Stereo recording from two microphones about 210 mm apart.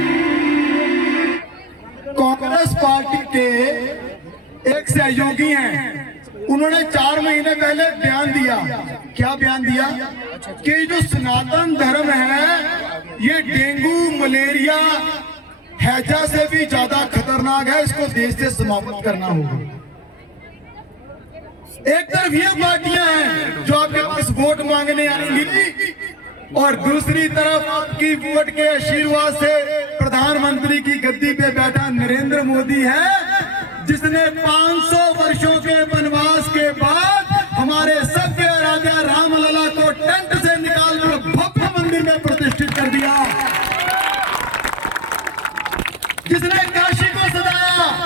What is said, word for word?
Congress party के एक सहयोगी हैं, उन्होंने चार महीने पहले बयान दिया। क्या बयान दिया? कि जो सनातन धर्म है ये डेंगू मलेरिया हैजा से भी ज्यादा खतरनाक है, इसको देश से समाप्त करना होगा। एक तरफ ये पार्टियां हैं जो आपके पास वोट मांगने आएंगी और दूसरी तरफ आपकी वोट के आशीर्वाद से प्रधानमंत्री की गद्दी पे बैठा नरेंद्र मोदी है, जिसने पाँच सौ वर्षों के वनवास के बाद हमारे सभ्य राजा रामलला को टेंट से निकालकर भव्य मंदिर में प्रतिष्ठित कर दिया, जिसने काशी को सजाया।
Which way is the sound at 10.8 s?
50° left (ahead or behind).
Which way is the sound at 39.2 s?
35° right (ahead or behind).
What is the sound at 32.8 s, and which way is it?
Speech, 60° right (ahead or behind).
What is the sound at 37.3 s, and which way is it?
Music, 35° right (ahead or behind).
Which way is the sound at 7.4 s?
50° left (ahead or behind).